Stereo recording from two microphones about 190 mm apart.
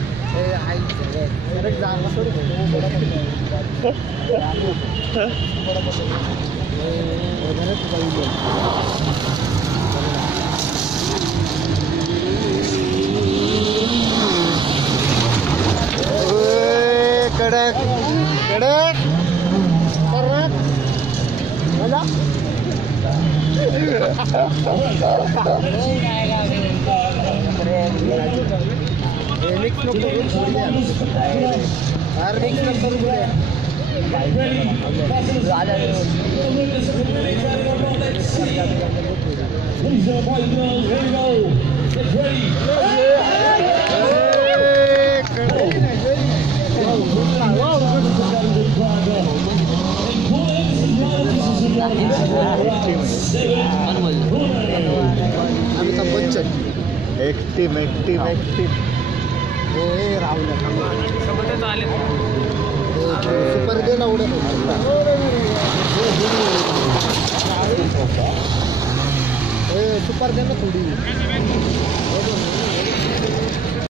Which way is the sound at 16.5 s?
20° right (ahead or behind).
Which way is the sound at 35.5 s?
50° right (ahead or behind).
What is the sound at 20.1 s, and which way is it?
Vehicle, 25° right (ahead or behind).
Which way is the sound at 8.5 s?
20° right (ahead or behind).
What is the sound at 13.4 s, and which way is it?
Vehicle, 30° right (ahead or behind).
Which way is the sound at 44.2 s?
50° right (ahead or behind).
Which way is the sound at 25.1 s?
30° right (ahead or behind).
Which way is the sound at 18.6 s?
25° right (ahead or behind).